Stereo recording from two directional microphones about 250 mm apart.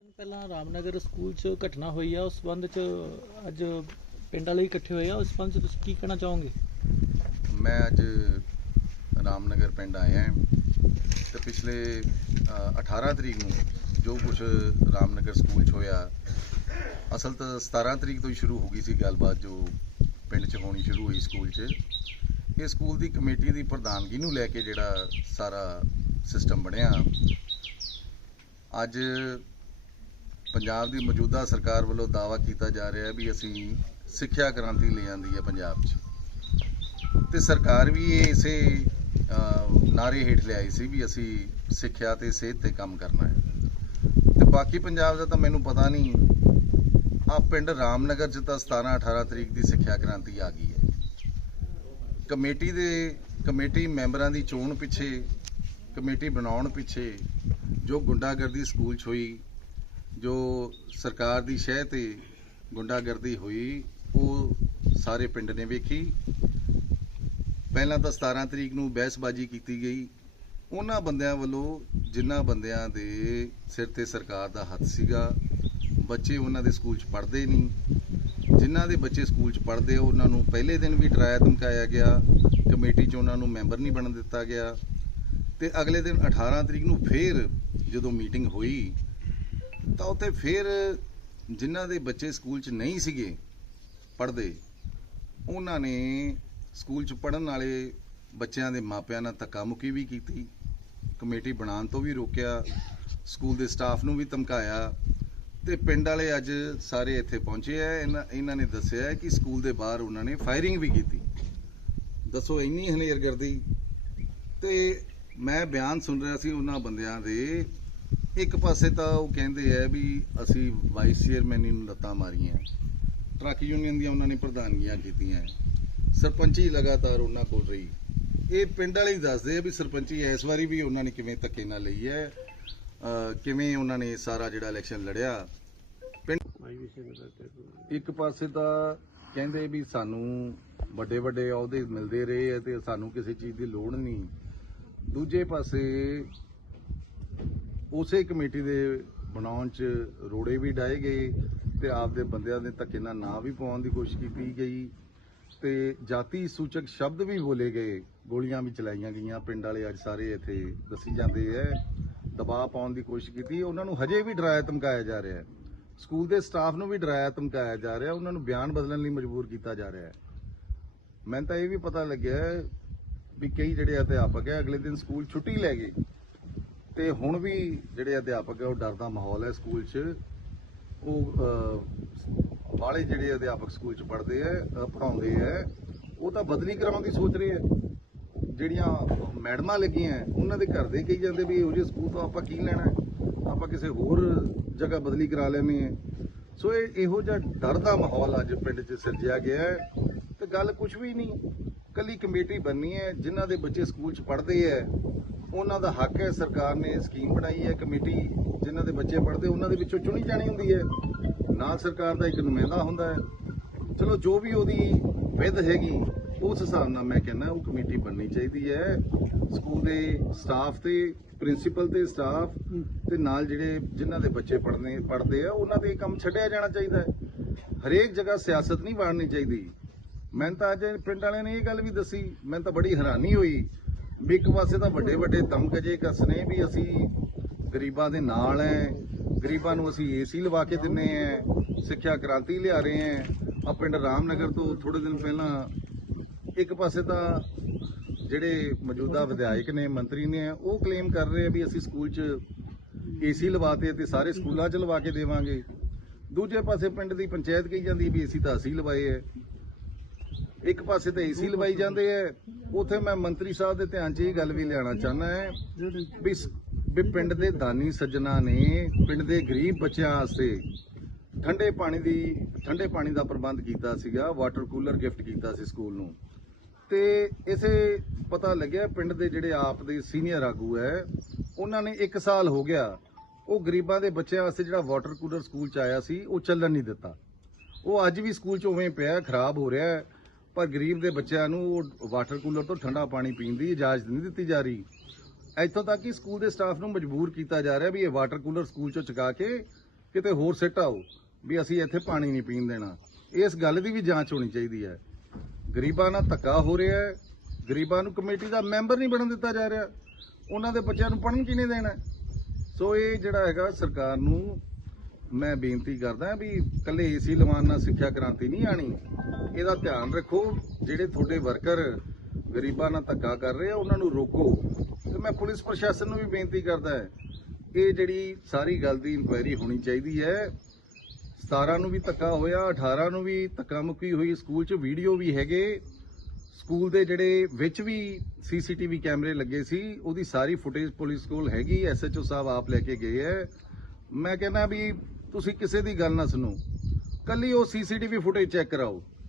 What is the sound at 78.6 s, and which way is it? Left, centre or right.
Speech, centre.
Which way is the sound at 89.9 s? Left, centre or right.
Centre.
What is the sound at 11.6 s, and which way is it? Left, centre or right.
Speech, centre.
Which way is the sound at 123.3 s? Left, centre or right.
Right.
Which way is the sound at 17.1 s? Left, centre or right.
Centre.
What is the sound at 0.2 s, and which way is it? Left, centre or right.
Speech, left.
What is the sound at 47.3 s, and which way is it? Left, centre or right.
A man's voice, centre.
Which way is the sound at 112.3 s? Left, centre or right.
Left.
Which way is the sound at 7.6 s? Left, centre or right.
Centre.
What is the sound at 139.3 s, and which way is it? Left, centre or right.
Speech, centre.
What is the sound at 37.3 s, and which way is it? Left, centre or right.
Speech, centre.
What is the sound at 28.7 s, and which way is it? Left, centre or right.
Speech, centre.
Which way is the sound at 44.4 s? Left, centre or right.
Centre.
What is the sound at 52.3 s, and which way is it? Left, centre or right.
A man's voice, centre.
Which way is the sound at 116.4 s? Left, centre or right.
Centre.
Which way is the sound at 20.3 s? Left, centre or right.
Centre.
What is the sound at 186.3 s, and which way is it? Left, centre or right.
Speech, centre.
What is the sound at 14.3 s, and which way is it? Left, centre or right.
Speech, centre.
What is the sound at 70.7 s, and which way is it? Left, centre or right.
Speech, centre.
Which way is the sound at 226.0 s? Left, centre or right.
Centre.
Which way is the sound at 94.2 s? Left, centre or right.
Centre.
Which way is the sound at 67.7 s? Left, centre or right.
Centre.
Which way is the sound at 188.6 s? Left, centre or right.
Centre.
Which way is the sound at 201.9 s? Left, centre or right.
Centre.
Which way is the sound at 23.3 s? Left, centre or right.
Centre.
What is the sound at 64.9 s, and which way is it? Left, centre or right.
A man's voice, centre.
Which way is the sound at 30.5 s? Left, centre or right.
Centre.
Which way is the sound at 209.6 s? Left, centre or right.
Centre.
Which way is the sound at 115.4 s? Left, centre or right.
Centre.